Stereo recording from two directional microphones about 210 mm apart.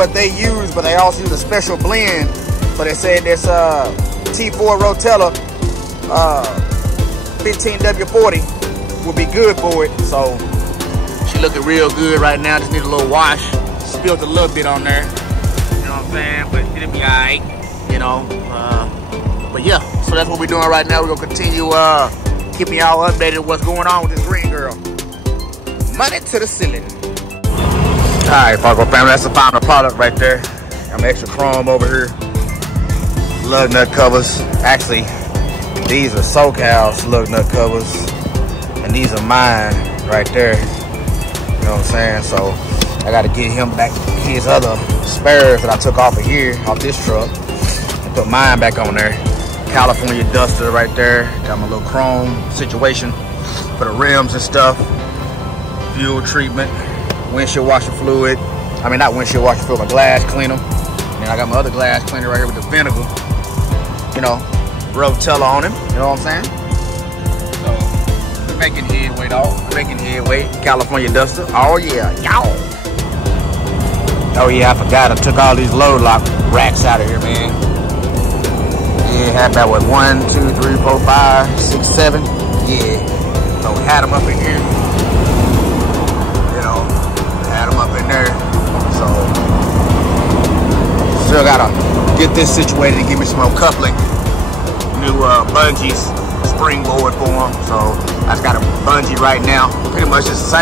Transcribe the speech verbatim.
what they use, but they also use a special blend. So they said this uh, T four Rotella uh, fifteen W forty will be good for it. So she looking real good right now. Just need a little wash. Spilled a little bit on there. You know what I'm saying? But it'll be alright. You know. Uh, but yeah, so that's what we're doing right now. We're gonna continue uh, keeping y'all updated with what's going on with this green girl. Money to the ceiling. Alright, Fargo family, that's the final product right there. Got my extra chrome over here. Lug nut covers. Actually, these are SoCal's lug nut covers. And these are mine right there. You know what I'm saying? So I gotta get him back his other spares that I took off of here, off this truck. And put mine back on there. California Duster right there. Got my little chrome situation for the rims and stuff. Fuel treatment. Windshield washer fluid. I mean, not windshield washer fluid, but glass cleaner. And I got my other glass cleaner right here with the vinegar. You know, Rotella on him. You know what I'm saying? So, we're making headway, dog. We're making headway. California Duster. Oh, yeah. Y'all. Oh, yeah, I forgot. I took all these load lock racks out of here, man. Yeah, had about, what, one, two, three, four, five, six, seven. Yeah. So, we had them up in here. You know. Had them up in there, so still gotta get this situated and give me some more coupling, new uh, bungees, springboard for them. So I just got a bungee right now, pretty much just the same.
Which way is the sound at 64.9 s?
Centre (ahead or behind).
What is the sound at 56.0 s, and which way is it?
Speech, 5° left (ahead or behind).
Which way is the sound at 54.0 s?
15° left (ahead or behind).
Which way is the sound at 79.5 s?
10° left (ahead or behind).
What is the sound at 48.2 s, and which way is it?
Speech, 5° left (ahead or behind).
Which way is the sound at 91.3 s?
15° left (ahead or behind).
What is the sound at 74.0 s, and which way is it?
Speech, 5° left (ahead or behind).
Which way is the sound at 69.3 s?
Centre (ahead or behind).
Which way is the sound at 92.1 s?
15° left (ahead or behind).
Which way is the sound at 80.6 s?
10° left (ahead or behind).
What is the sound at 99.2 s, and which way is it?
Speech, 10° left (ahead or behind).